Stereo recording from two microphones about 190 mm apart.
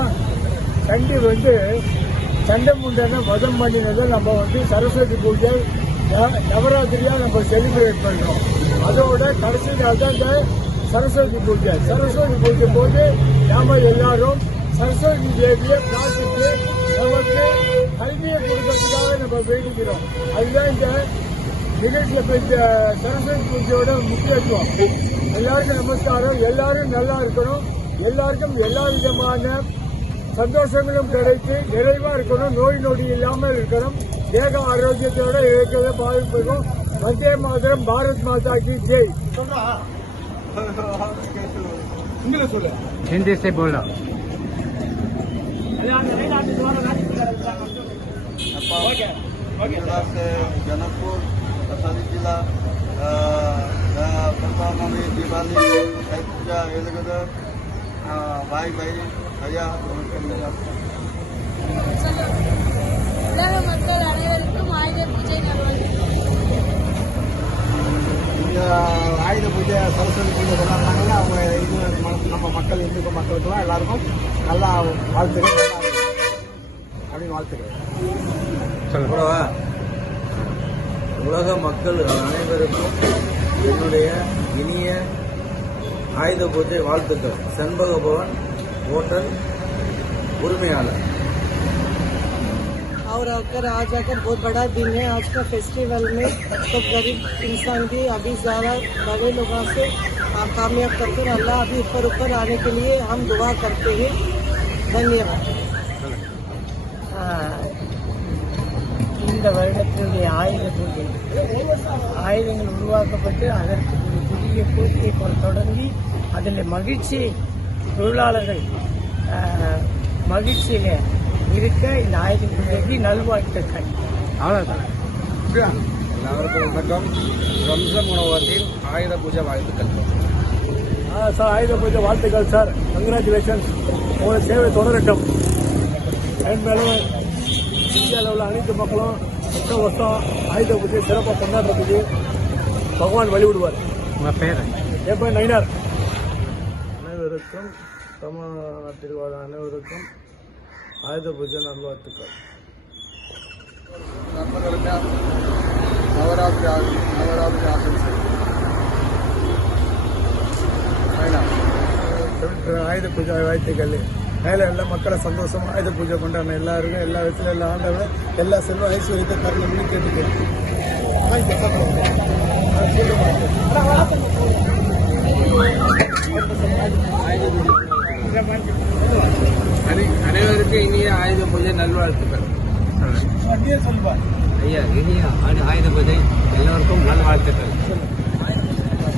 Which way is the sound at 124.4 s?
Centre (ahead or behind).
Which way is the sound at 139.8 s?
15° left (ahead or behind).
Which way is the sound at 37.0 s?
15° left (ahead or behind).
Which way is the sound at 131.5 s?
Centre (ahead or behind).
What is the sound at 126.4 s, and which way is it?
Speech, 15° right (ahead or behind).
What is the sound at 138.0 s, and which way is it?
Vehicle, 35° left (ahead or behind).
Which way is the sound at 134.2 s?
15° left (ahead or behind).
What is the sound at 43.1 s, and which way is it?
Speech, centre (ahead or behind).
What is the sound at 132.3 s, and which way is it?
Speech, 15° left (ahead or behind).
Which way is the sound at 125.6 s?
60° left (ahead or behind).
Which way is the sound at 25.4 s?
15° left (ahead or behind).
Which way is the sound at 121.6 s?
15° left (ahead or behind).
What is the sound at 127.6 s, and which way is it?
Speech, centre (ahead or behind).